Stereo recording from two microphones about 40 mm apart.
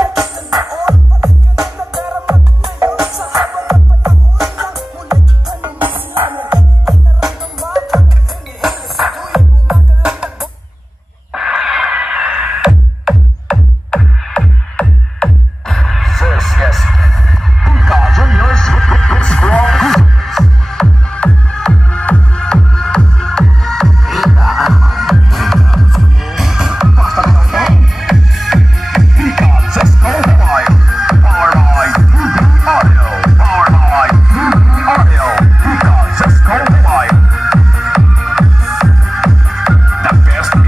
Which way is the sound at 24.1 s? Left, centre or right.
Centre.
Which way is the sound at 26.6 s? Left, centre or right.
Centre.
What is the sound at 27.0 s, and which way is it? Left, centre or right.
Music, centre.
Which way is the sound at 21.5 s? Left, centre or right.
Centre.